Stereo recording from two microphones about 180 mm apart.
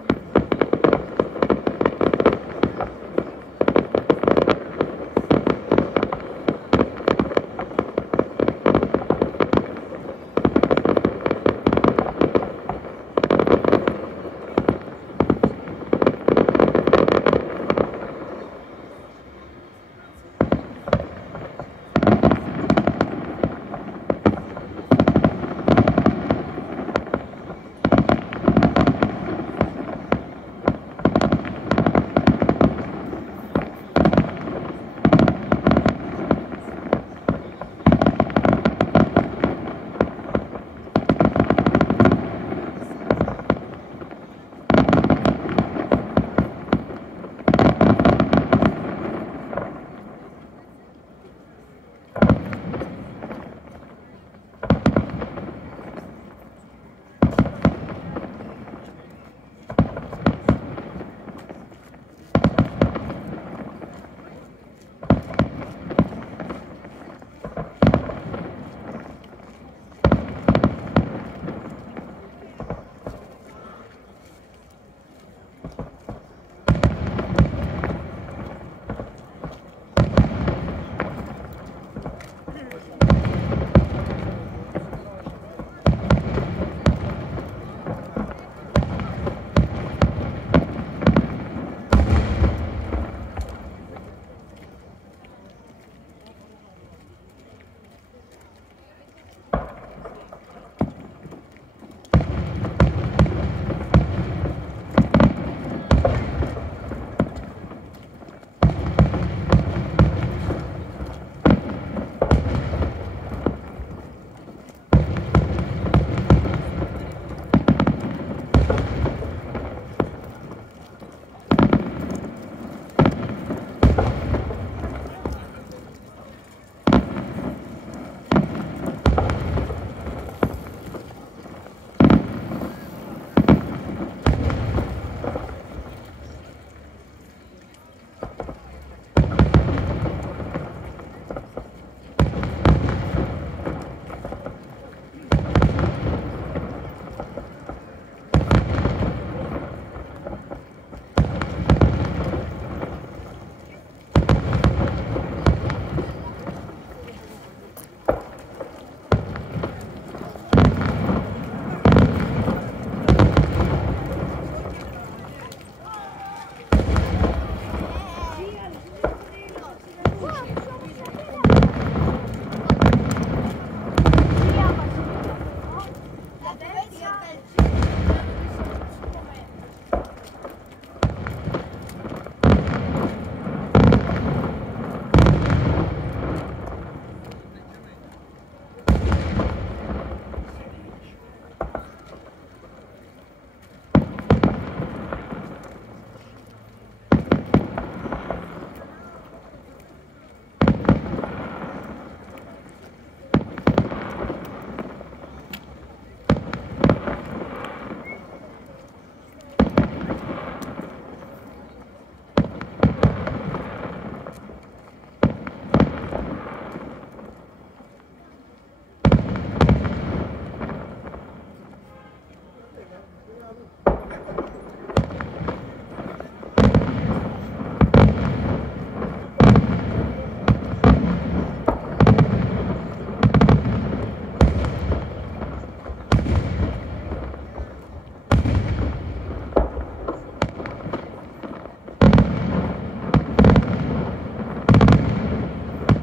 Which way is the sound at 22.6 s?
5° left (ahead or behind).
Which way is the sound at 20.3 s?
5° left (ahead or behind).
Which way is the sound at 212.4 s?
5° left (ahead or behind).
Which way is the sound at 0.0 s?
5° left (ahead or behind).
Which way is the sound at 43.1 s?
5° left (ahead or behind).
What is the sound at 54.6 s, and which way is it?
Fireworks, 5° left (ahead or behind).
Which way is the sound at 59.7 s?
5° left (ahead or behind).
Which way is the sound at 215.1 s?
5° left (ahead or behind).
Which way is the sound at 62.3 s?
5° left (ahead or behind).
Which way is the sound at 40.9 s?
5° left (ahead or behind).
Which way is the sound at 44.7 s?
5° left (ahead or behind).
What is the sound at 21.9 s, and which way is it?
Fireworks, 5° left (ahead or behind).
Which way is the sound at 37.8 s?
5° left (ahead or behind).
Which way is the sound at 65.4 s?
Centre (ahead or behind).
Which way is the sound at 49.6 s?
5° left (ahead or behind).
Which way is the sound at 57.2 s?
5° left (ahead or behind).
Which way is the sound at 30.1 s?
Centre (ahead or behind).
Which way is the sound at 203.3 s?
5° left (ahead or behind).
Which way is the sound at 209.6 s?
5° left (ahead or behind).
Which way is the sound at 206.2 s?
Centre (ahead or behind).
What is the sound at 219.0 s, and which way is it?
Fireworks, 5° left (ahead or behind).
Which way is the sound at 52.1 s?
5° left (ahead or behind).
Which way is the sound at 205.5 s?
30° right (ahead or behind).